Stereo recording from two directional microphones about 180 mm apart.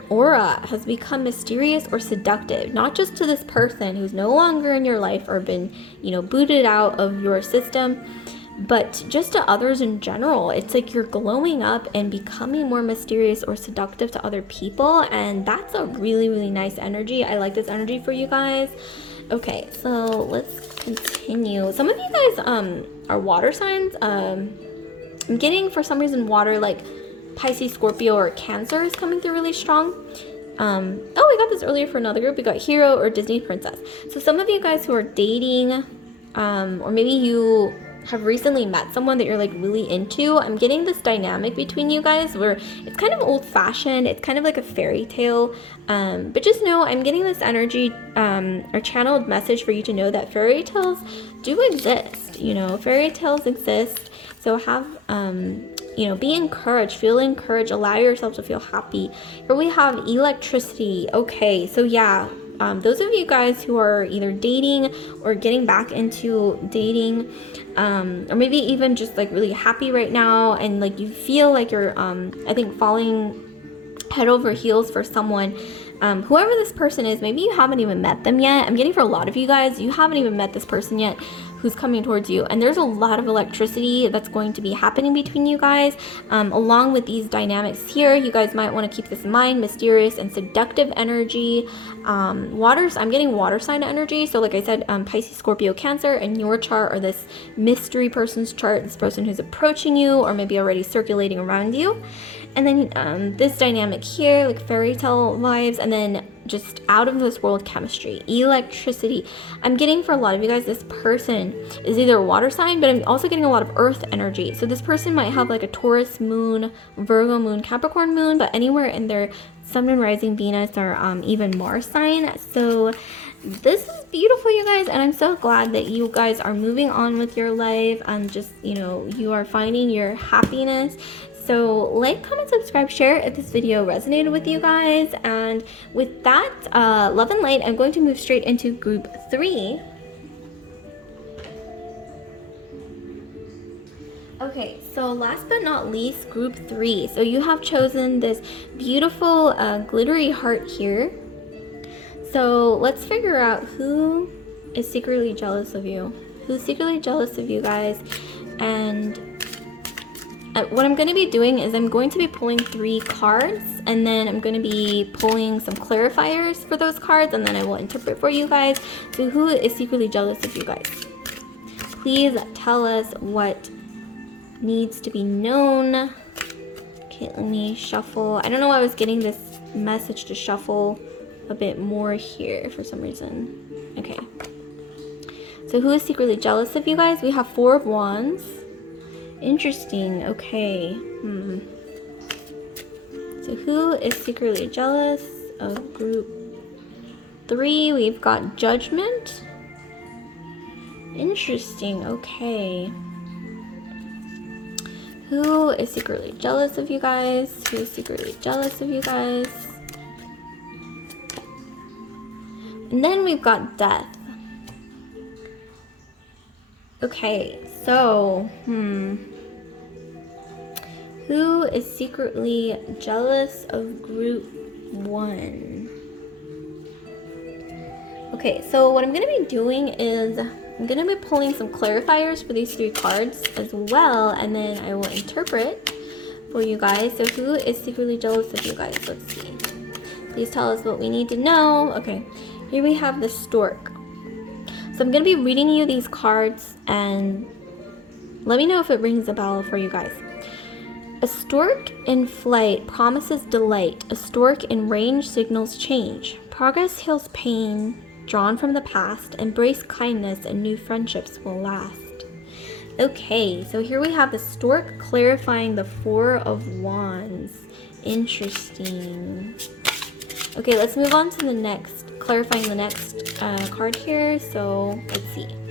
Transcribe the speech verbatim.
aura has become mysterious or seductive, not just to this person who's no longer in your life or been, you know, booted out of your system, but just to others in general. It's like you're glowing up and becoming more mysterious or seductive to other people, and that's a really, really nice energy. I like this energy for you guys. Okay, so let's continue. Some of you guys um are water signs. Um, I'm getting, for some reason, water, like Pisces, Scorpio, or Cancer is coming through really strong. Um, oh, we got this earlier for another group. We got hero or Disney princess. So some of you guys who are dating, um, or maybe you have recently met someone that you're like really into, I'm getting this dynamic between you guys where it's kind of old-fashioned. It's kind of like a fairy tale. Um, but just know, I'm getting this energy um, or channeled message for you to know that fairy tales do exist. You know, fairy tales exist. So have, um, you know, be encouraged, feel encouraged, allow yourself to feel happy. Here we have electricity. Okay, so yeah, um, those of you guys who are either dating or getting back into dating, um, or maybe even just like really happy right now, and like you feel like you're, um, I think, falling head over heels for someone. Um, whoever this person is, maybe you haven't even met them yet. I'm getting for a lot of you guys, you haven't even met this person yet who's coming towards you, and there's a lot of electricity that's going to be happening between you guys. Um, along with these dynamics here, you guys might want to keep this in mind. Mysterious and seductive energy. Um, waters, I'm getting water sign energy. So like I said, um, Pisces, Scorpio, Cancer, and your chart, or this mystery person's chart, this person who's approaching you or maybe already circulating around you. And then um, this dynamic here, like fairy tale vibes, and then just out of this world chemistry, electricity. I'm getting for a lot of you guys, this person is either a water sign, but I'm also getting a lot of earth energy. So this person might have like a Taurus moon, Virgo moon, Capricorn moon, but anywhere in their sun and rising Venus, or um, even Mars sign. So this is beautiful, you guys, and I'm so glad that you guys are moving on with your life and just, you know, you are finding your happiness. So like, comment, subscribe, share if this video resonated with you guys. And with that, uh, love and light, I'm going to move straight into group three. Okay, so last but not least, group three. So you have chosen this beautiful uh, glittery heart here. So let's figure out who is secretly jealous of you. Who's secretly jealous of you guys. And Uh, what I'm going to be doing is I'm going to be pulling three cards, and then I'm going to be pulling some clarifiers for those cards, and then I will interpret for you guys. So who is secretly jealous of you guys? Please tell us what needs to be known. Okay, let me shuffle. I don't know why I was getting this message to shuffle a bit more here for some reason. Okay. So who is secretly jealous of you guys? We have Four of Wands. Interesting. Okay. Hmm. So who is secretly jealous of group three? We've got Judgment. Interesting. Okay. Who is secretly jealous of you guys? Who is secretly jealous of you guys? And then we've got Death. Okay, so, hmm. Who is secretly jealous of group one? Okay, so what I'm going to be doing is I'm going to be pulling some clarifiers for these three cards as well, and then I will interpret for you guys. So who is secretly jealous of you guys? Let's see. Please tell us what we need to know. Okay, here we have the Stork. So I'm going to be reading you these cards, and let me know if it rings a bell for you guys. A stork in flight promises delight. A stork in range signals change. Progress heals pain drawn from the past. Embrace kindness and new friendships will last. Okay, so here we have the Stork clarifying the Four of Wands. Interesting. Okay, let's move on to the next, clarifying the next uh, card here. So let's see.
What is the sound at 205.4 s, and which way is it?
A woman's voice, 25° left (ahead or behind).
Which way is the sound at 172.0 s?
35° left (ahead or behind).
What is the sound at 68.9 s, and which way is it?
A woman's voice, 35° left (ahead or behind).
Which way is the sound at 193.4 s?
30° left (ahead or behind).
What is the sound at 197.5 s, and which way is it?
A woman's voice, 30° left (ahead or behind).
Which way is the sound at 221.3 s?
35° left (ahead or behind).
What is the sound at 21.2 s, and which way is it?
A woman's voice, 35° left (ahead or behind).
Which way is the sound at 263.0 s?
30° left (ahead or behind).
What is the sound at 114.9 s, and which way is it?
A woman's voice, 30° left (ahead or behind).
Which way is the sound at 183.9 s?
35° left (ahead or behind).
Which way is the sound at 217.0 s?
30° left (ahead or behind).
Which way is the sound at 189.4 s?
40° left (ahead or behind).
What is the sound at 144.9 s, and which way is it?
A woman's voice, 45° left (ahead or behind).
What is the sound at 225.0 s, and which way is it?
A woman's voice, 40° left (ahead or behind).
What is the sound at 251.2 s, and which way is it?
Speech, 30° left (ahead or behind).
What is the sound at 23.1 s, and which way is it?
A woman's voice, 35° left (ahead or behind).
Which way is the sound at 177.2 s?
35° left (ahead or behind).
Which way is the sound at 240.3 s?
25° left (ahead or behind).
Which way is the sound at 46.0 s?
30° left (ahead or behind).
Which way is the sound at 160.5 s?
30° left (ahead or behind).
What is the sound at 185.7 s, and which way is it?
A woman's voice, 35° left (ahead or behind).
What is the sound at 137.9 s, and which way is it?
Speech, 45° left (ahead or behind).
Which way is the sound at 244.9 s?
30° left (ahead or behind).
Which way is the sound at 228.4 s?
50° left (ahead or behind).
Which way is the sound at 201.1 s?
40° left (ahead or behind).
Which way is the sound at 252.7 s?
30° left (ahead or behind).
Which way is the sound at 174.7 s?
35° left (ahead or behind).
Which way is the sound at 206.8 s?
30° left (ahead or behind).